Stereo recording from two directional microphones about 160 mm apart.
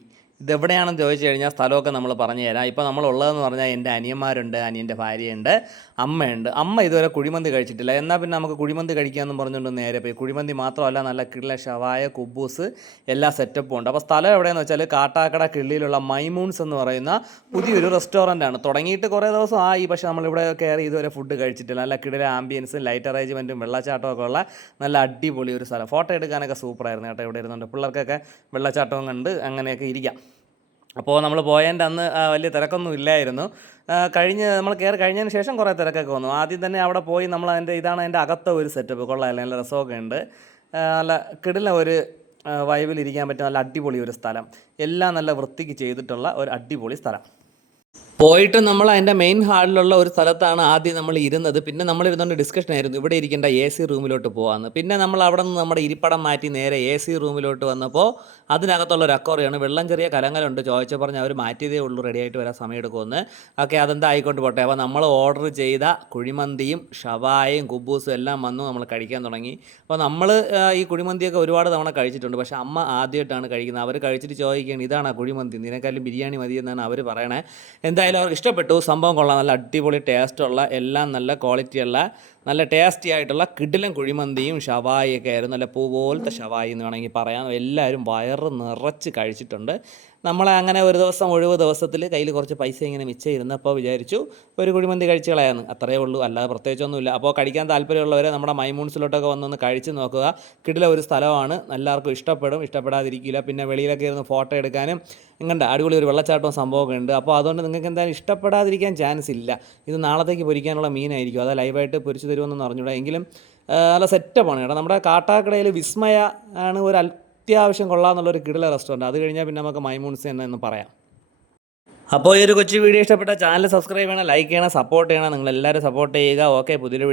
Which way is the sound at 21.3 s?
20° right (ahead or behind).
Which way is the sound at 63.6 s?
45° right (ahead or behind).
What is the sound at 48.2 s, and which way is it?
Speech, 50° right (ahead or behind).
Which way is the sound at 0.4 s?
20° right (ahead or behind).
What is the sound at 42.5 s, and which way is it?
Speech, 20° right (ahead or behind).